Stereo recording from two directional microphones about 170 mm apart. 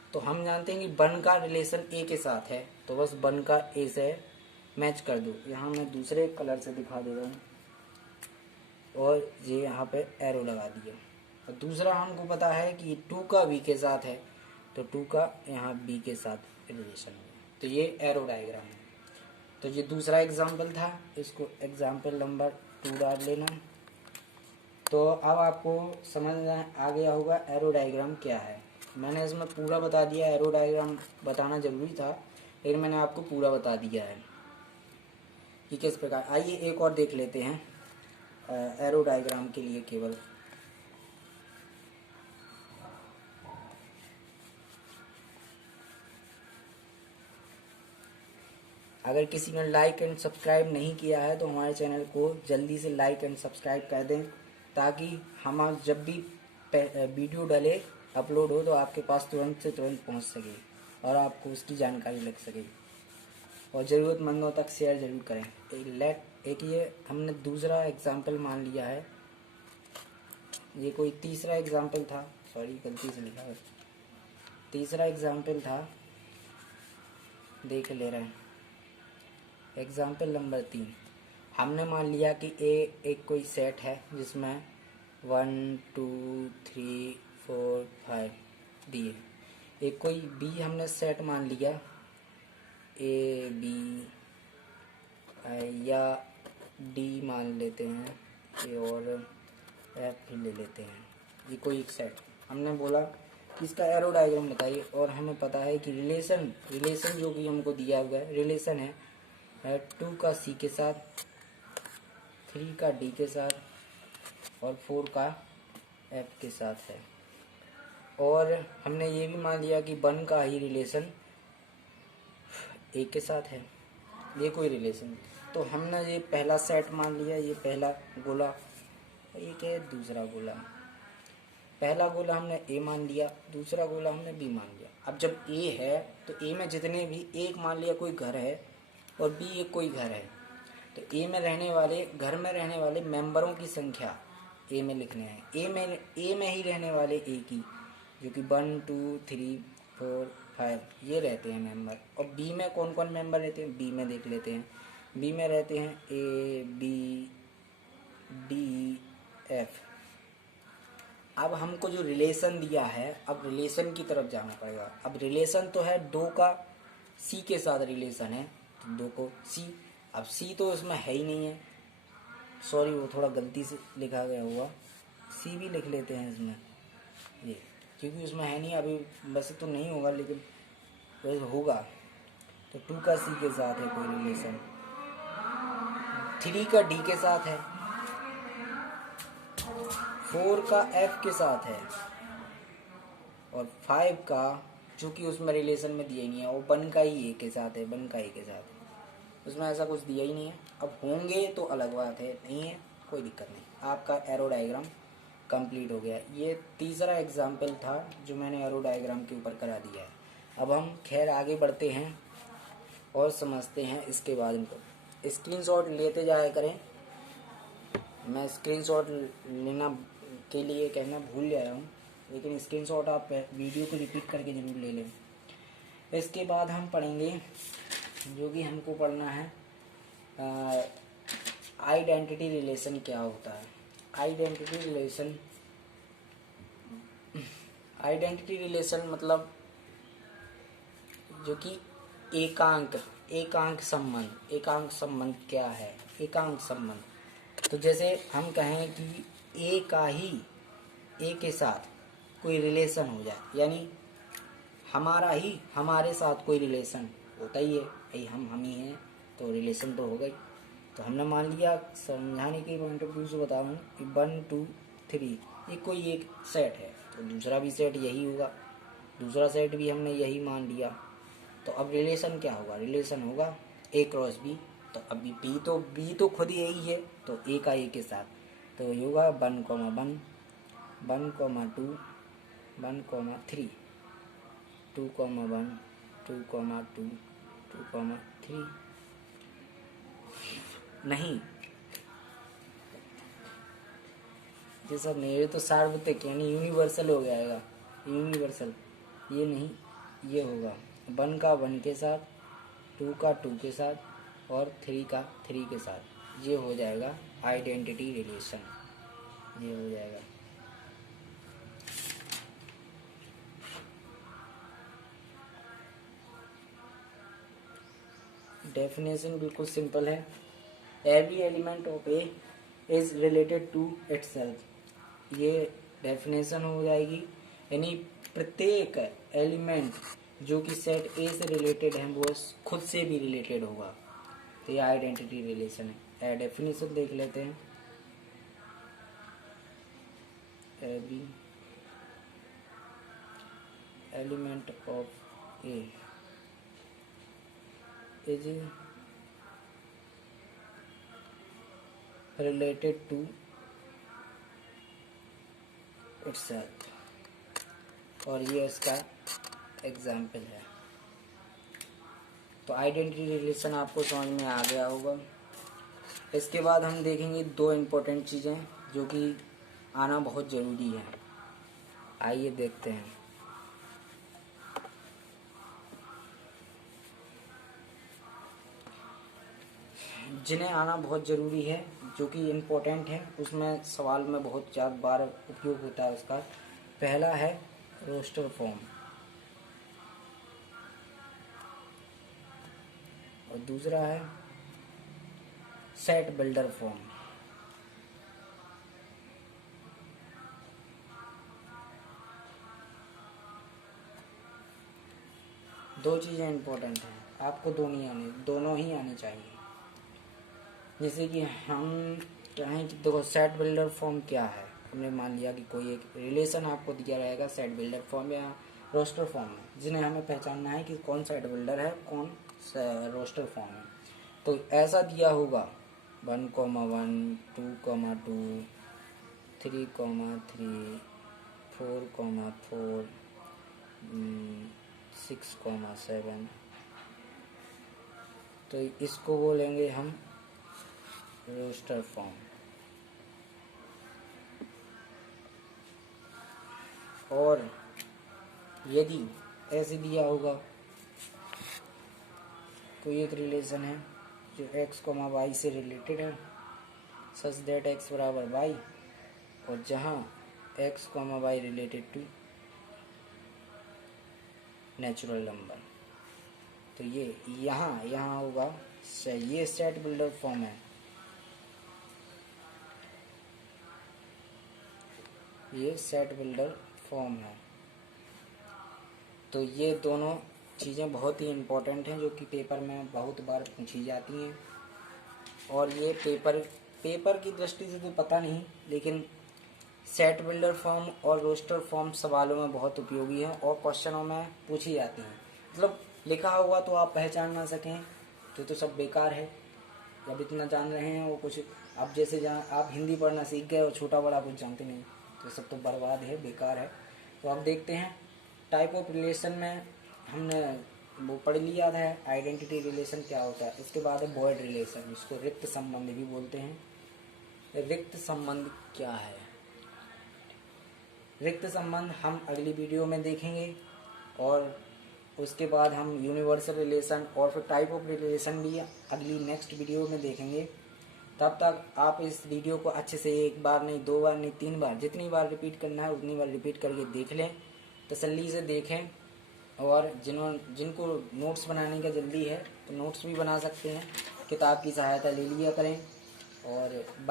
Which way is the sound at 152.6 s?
40° left (ahead or behind).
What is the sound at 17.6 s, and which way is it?
Speech, 35° left (ahead or behind).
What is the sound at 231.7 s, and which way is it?
Speech, 40° left (ahead or behind).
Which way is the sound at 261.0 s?
50° left (ahead or behind).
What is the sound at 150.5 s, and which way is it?
Speech, 40° left (ahead or behind).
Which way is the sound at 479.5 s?
40° left (ahead or behind).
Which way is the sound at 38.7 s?
20° left (ahead or behind).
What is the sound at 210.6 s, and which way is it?
Speech, 50° left (ahead or behind).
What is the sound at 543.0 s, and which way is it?
Speech, 35° left (ahead or behind).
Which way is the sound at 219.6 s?
35° left (ahead or behind).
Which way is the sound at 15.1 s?
40° left (ahead or behind).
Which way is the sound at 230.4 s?
30° left (ahead or behind).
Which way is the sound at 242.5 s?
35° left (ahead or behind).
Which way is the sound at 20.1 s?
35° left (ahead or behind).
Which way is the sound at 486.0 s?
20° left (ahead or behind).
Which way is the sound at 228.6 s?
50° left (ahead or behind).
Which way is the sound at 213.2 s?
40° left (ahead or behind).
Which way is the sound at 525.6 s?
45° left (ahead or behind).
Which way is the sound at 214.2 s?
35° left (ahead or behind).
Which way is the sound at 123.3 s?
45° left (ahead or behind).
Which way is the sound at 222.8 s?
35° left (ahead or behind).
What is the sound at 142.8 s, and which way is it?
A man's voice, 35° left (ahead or behind).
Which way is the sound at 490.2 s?
35° left (ahead or behind).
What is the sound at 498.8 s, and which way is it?
Speech, 40° left (ahead or behind).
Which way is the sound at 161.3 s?
35° left (ahead or behind).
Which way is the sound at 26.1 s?
45° left (ahead or behind).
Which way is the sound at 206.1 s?
35° left (ahead or behind).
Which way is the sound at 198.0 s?
35° left (ahead or behind).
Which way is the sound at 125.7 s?
50° left (ahead or behind).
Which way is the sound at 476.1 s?
40° left (ahead or behind).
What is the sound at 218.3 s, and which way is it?
Speech, 25° left (ahead or behind).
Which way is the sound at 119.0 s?
45° left (ahead or behind).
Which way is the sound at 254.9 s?
35° left (ahead or behind).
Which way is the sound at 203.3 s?
35° left (ahead or behind).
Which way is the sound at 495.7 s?
35° left (ahead or behind).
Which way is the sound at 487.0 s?
35° left (ahead or behind).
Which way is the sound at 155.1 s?
40° left (ahead or behind).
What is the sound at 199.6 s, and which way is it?
Speech, 30° left (ahead or behind).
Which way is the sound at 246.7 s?
35° left (ahead or behind).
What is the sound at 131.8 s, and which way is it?
Speech, 45° left (ahead or behind).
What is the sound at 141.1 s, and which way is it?
Speech, 40° left (ahead or behind).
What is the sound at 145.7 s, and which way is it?
A man's voice, 40° left (ahead or behind).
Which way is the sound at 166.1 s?
45° left (ahead or behind).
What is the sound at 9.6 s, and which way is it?
Speech, 40° left (ahead or behind).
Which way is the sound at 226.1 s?
40° left (ahead or behind).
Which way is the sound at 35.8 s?
30° left (ahead or behind).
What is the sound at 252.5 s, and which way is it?
Speech, 45° left (ahead or behind).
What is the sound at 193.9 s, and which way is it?
Speech, 40° left (ahead or behind).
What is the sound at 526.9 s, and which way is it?
Speech, 30° left (ahead or behind).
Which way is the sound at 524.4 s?
40° left (ahead or behind).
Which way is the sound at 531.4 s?
40° left (ahead or behind).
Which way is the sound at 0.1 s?
40° left (ahead or behind).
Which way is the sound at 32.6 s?
40° left (ahead or behind).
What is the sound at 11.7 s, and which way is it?
Speech, 40° left (ahead or behind).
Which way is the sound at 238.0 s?
35° left (ahead or behind).